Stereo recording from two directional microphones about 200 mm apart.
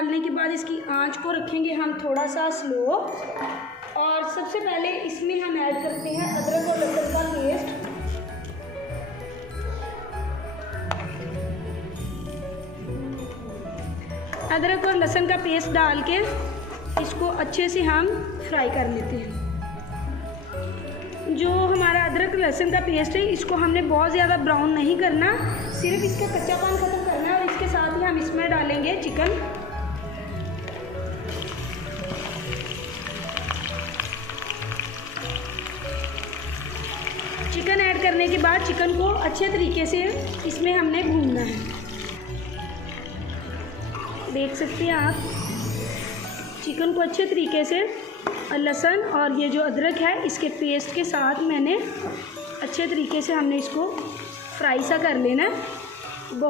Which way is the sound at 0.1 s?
35° left (ahead or behind).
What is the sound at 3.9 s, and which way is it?
Speech, 35° left (ahead or behind).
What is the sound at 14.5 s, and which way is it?
A woman's voice, 35° left (ahead or behind).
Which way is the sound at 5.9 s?
Centre (ahead or behind).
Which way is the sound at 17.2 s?
35° left (ahead or behind).